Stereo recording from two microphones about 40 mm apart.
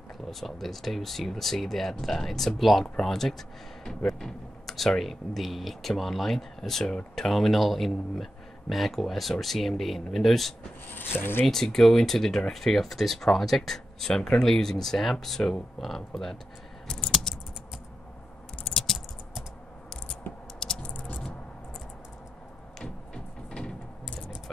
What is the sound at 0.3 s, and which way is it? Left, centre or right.
Speech, centre.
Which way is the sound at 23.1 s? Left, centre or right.
Left.